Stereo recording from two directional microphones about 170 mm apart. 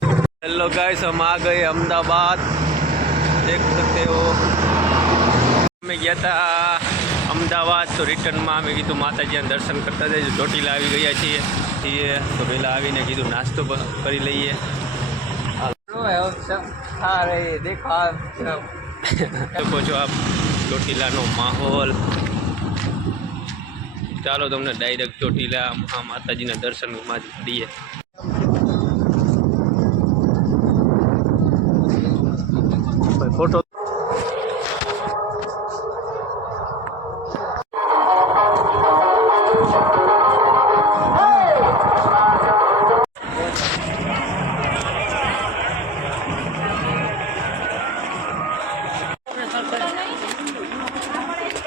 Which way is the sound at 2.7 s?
50° right (ahead or behind).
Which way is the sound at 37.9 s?
25° right (ahead or behind).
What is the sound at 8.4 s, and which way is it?
Speech, 35° right (ahead or behind).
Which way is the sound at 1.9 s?
35° right (ahead or behind).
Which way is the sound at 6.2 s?
30° right (ahead or behind).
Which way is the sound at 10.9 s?
5° right (ahead or behind).